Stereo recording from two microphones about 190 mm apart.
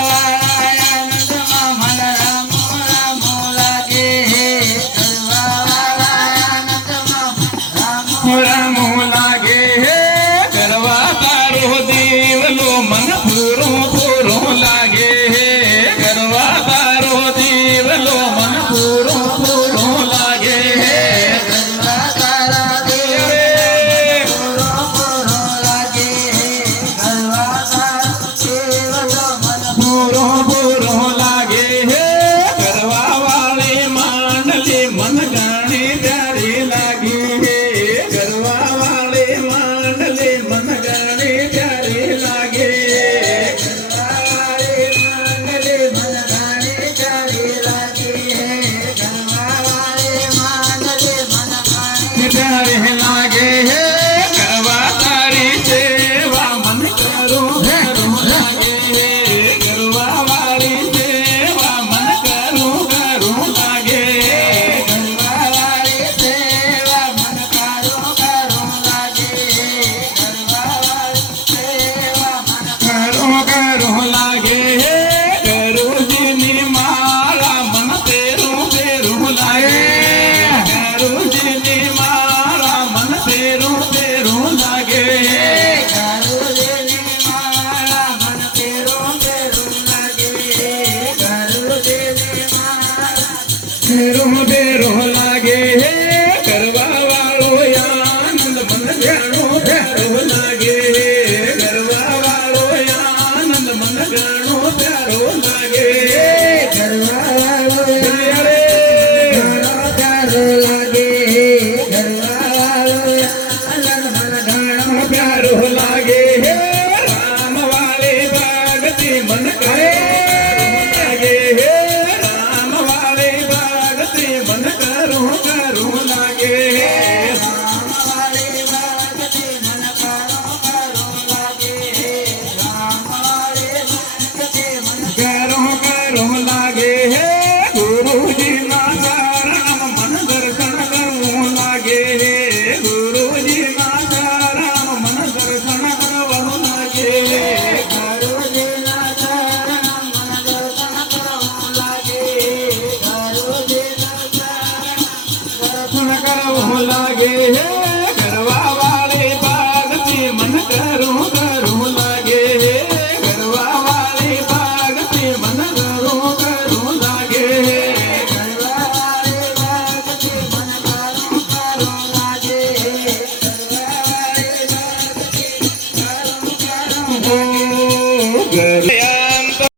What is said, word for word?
Good.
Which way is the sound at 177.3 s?
40° left (ahead or behind).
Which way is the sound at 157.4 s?
30° left (ahead or behind).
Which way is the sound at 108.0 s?
60° left (ahead or behind).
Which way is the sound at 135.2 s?
40° left (ahead or behind).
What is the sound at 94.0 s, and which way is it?
Music, 50° left (ahead or behind).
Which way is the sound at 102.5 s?
60° left (ahead or behind).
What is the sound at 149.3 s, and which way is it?
Music, 35° left (ahead or behind).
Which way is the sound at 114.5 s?
50° left (ahead or behind).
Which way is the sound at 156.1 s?
30° left (ahead or behind).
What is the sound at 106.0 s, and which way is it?
Music, 60° left (ahead or behind).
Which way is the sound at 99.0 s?
60° left (ahead or behind).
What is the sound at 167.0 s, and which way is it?
Music, 20° left (ahead or behind).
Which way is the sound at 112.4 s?
50° left (ahead or behind).